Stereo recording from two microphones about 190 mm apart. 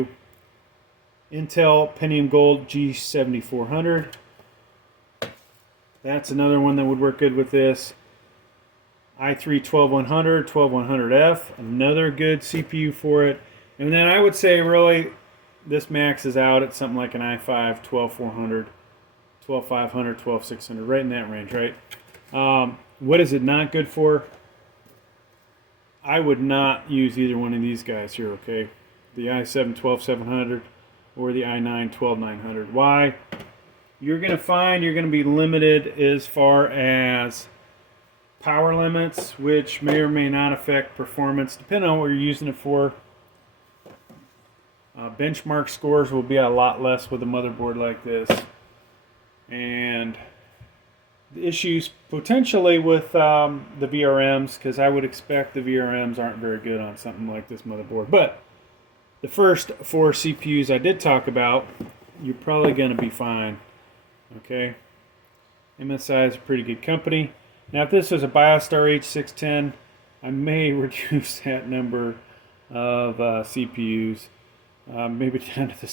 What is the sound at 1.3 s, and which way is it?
Speech, 45° right (ahead or behind).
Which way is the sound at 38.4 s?
50° right (ahead or behind).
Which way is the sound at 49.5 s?
65° right (ahead or behind).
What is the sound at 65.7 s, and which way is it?
Speech, 55° right (ahead or behind).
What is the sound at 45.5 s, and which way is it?
Speech, 30° right (ahead or behind).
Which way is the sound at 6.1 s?
55° right (ahead or behind).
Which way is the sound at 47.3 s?
50° right (ahead or behind).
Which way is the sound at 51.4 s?
35° right (ahead or behind).